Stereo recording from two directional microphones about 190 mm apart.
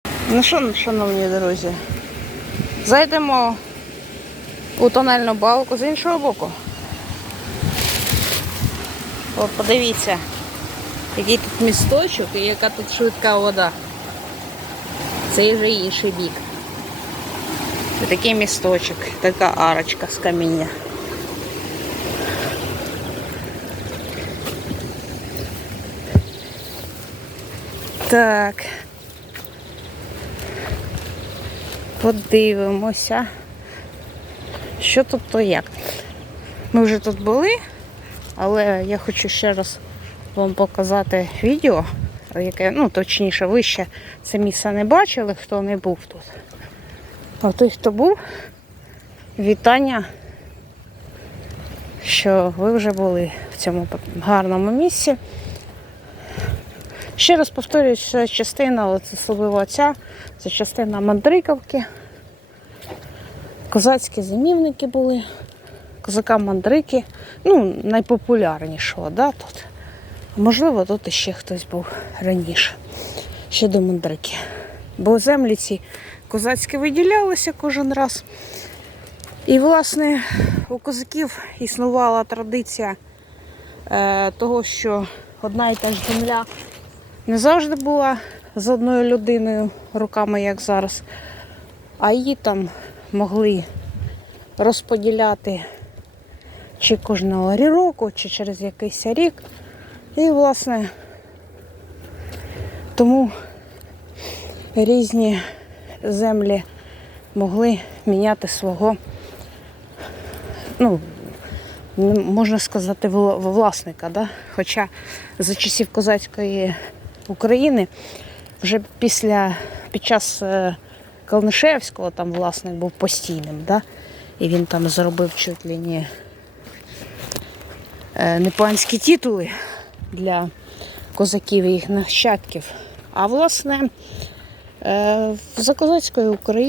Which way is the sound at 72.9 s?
15° left (ahead or behind).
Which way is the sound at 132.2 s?
40° right (ahead or behind).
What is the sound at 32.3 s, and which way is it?
Speech, 10° right (ahead or behind).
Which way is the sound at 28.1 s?
10° right (ahead or behind).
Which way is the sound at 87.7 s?
10° left (ahead or behind).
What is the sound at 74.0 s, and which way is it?
A woman's voice, 5° left (ahead or behind).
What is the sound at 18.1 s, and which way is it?
Speech, centre (ahead or behind).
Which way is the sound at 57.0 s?
Centre (ahead or behind).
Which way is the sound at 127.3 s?
15° right (ahead or behind).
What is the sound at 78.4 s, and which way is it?
Speech, 15° left (ahead or behind).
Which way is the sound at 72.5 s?
Centre (ahead or behind).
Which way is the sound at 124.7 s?
35° left (ahead or behind).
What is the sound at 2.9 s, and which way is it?
Speech, 10° right (ahead or behind).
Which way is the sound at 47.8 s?
15° right (ahead or behind).